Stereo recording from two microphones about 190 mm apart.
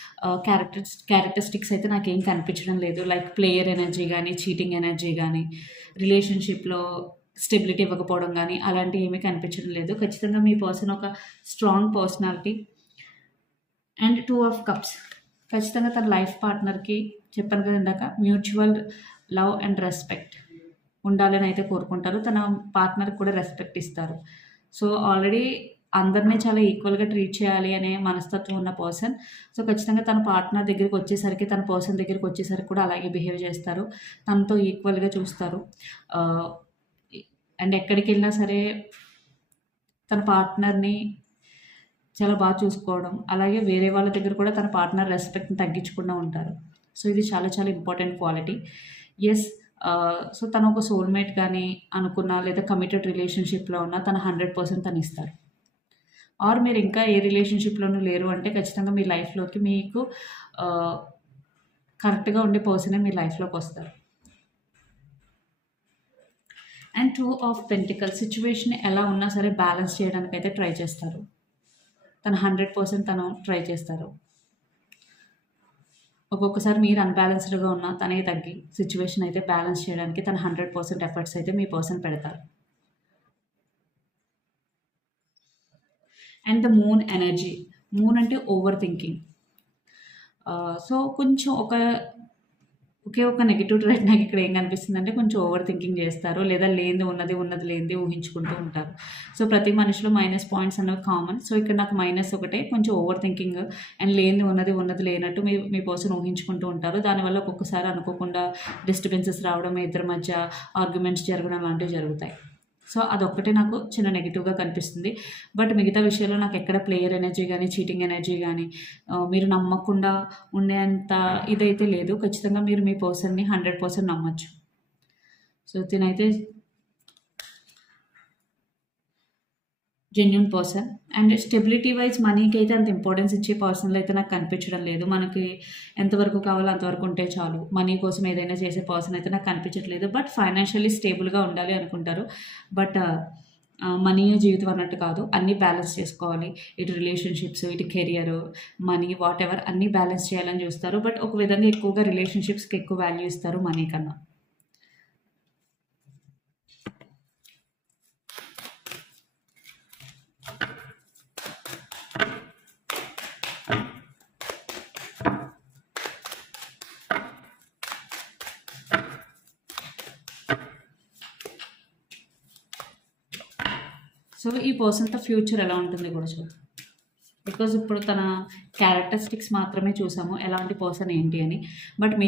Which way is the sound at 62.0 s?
30° left (ahead or behind).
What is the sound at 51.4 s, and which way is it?
A woman's voice, 30° left (ahead or behind).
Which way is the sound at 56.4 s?
30° left (ahead or behind).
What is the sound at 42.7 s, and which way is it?
Speech, 30° left (ahead or behind).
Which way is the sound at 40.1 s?
30° left (ahead or behind).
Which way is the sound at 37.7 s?
30° left (ahead or behind).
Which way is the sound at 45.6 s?
30° left (ahead or behind).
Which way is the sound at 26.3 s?
30° left (ahead or behind).